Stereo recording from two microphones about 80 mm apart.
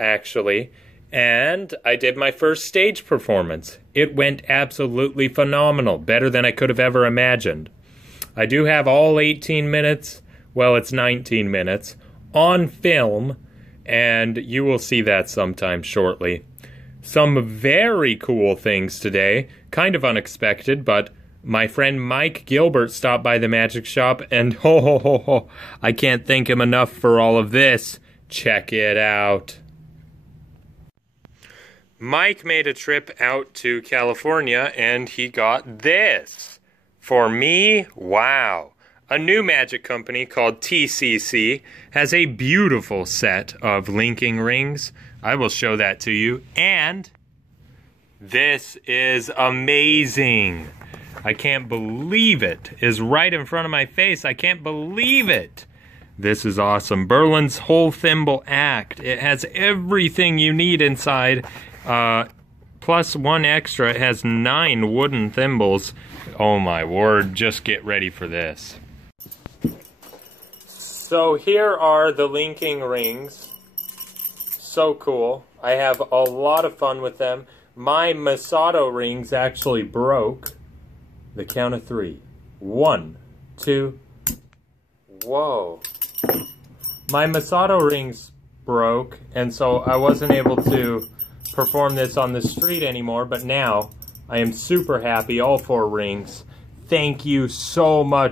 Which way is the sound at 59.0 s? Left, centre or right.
Left.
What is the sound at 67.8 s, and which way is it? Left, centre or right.
Speech, centre.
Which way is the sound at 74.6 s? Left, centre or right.
Right.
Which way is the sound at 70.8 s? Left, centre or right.
Right.